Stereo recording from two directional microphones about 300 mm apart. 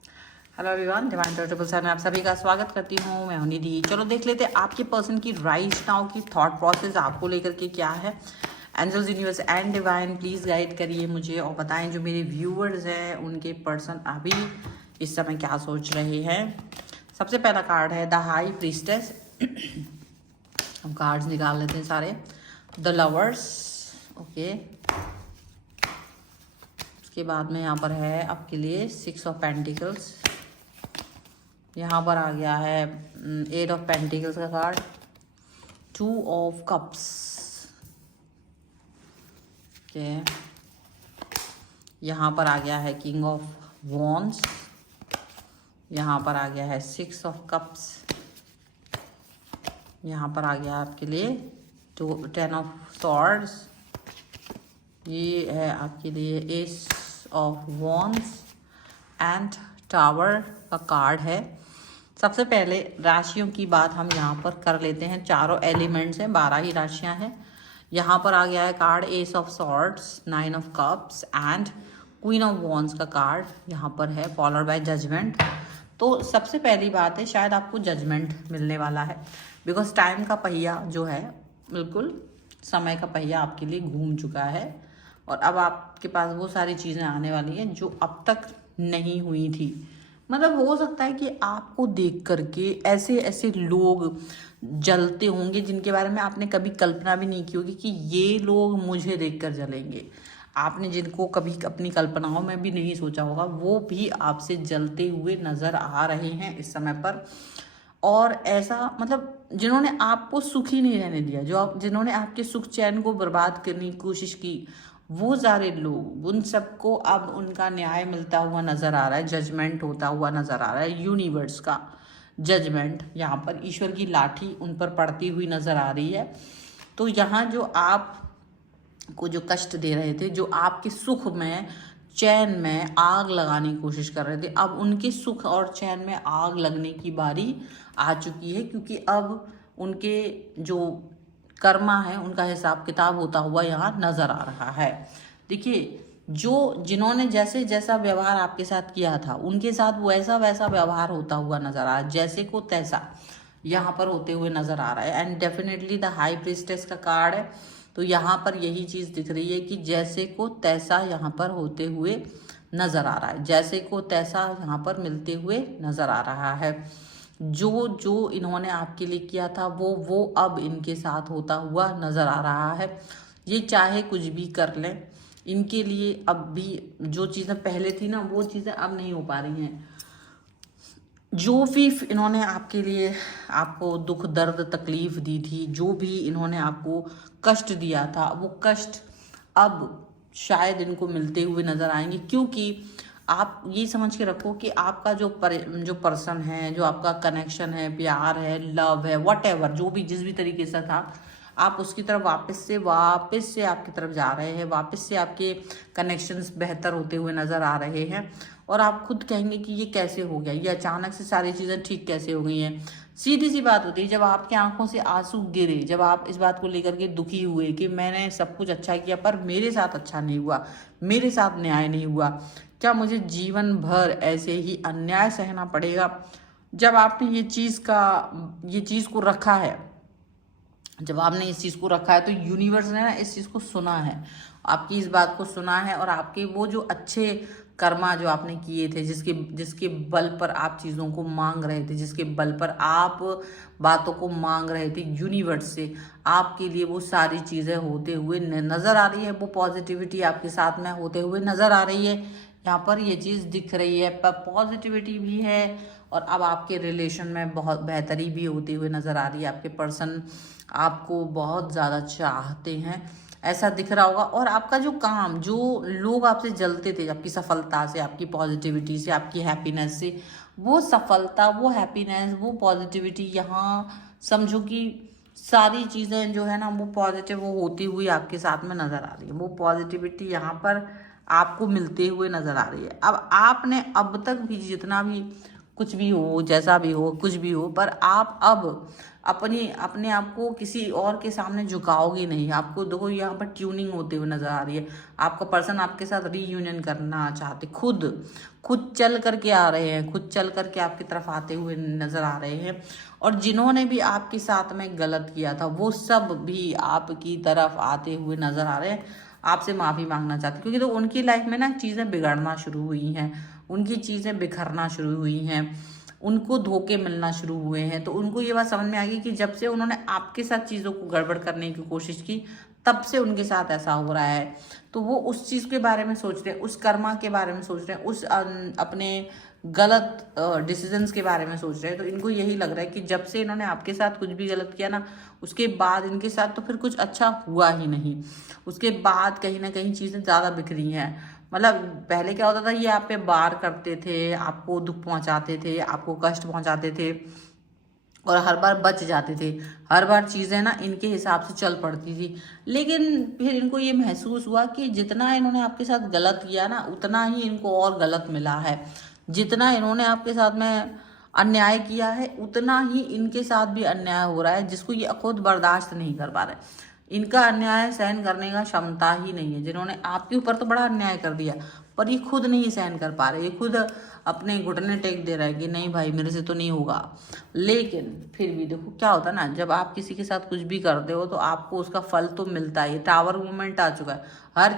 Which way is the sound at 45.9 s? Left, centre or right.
Centre.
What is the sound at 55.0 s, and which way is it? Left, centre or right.
A woman's voice, centre.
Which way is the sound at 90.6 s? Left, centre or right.
Centre.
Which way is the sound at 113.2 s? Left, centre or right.
Centre.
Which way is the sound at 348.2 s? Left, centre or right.
Centre.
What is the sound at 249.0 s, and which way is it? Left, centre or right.
A woman's voice, centre.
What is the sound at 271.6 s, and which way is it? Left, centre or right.
Speech, right.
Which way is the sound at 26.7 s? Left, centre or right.
Centre.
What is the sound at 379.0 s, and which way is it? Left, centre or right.
A woman's voice, centre.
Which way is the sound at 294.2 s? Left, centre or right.
Centre.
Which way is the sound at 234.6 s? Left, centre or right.
Centre.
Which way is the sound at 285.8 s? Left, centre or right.
Right.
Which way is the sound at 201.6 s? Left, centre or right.
Centre.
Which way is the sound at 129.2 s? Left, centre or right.
Centre.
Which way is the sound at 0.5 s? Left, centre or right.
Centre.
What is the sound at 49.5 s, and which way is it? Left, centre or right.
A woman's voice, centre.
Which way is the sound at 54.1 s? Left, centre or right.
Right.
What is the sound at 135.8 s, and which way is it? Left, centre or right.
Speech, right.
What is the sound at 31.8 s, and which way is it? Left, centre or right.
Speech, centre.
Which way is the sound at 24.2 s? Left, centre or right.
Centre.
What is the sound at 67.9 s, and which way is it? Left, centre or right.
A woman's voice, centre.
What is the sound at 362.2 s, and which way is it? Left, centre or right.
A woman's voice, centre.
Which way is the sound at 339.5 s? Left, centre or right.
Centre.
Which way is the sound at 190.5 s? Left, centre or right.
Centre.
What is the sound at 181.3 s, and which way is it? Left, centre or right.
A woman's voice, right.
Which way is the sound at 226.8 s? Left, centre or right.
Centre.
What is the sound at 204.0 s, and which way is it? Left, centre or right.
A woman's voice, centre.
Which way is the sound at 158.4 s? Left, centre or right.
Centre.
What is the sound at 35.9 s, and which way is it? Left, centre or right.
Speech, right.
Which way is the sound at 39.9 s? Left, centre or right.
Centre.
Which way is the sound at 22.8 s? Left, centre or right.
Centre.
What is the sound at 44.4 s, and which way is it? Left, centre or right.
Speech, right.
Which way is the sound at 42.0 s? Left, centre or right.
Centre.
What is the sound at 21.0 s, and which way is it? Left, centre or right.
A woman's voice, centre.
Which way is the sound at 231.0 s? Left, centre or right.
Centre.